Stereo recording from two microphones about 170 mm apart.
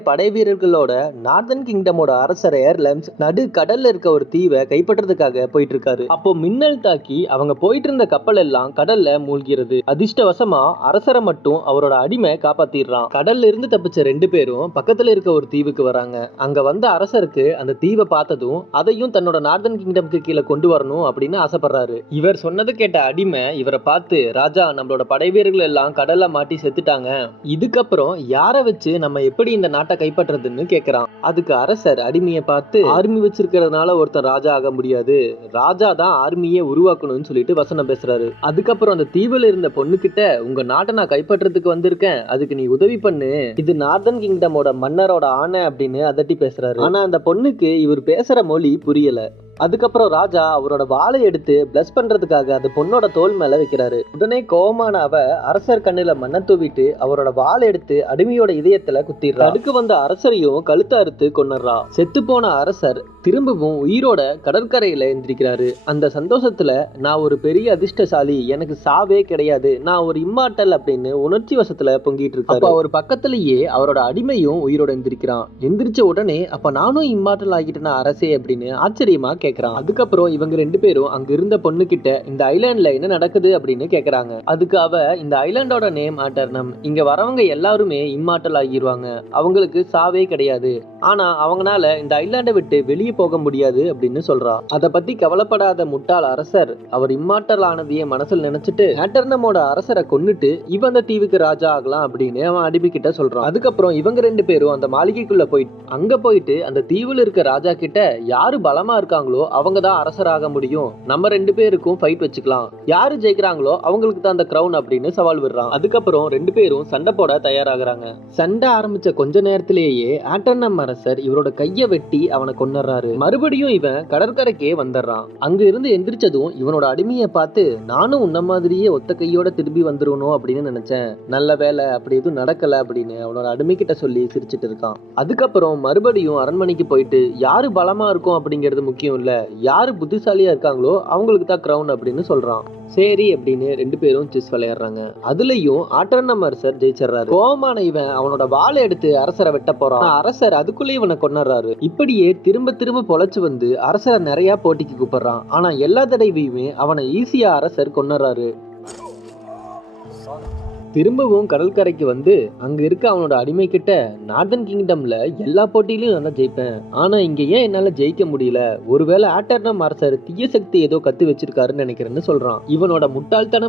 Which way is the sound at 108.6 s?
30° left (ahead or behind).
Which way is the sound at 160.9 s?
35° left (ahead or behind).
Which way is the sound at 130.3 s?
25° left (ahead or behind).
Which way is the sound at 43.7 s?
30° left (ahead or behind).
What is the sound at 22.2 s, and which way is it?
Speech, 40° left (ahead or behind).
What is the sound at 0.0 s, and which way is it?
Speech, 30° left (ahead or behind).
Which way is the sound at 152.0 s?
35° left (ahead or behind).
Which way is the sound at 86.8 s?
30° left (ahead or behind).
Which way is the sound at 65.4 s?
30° left (ahead or behind).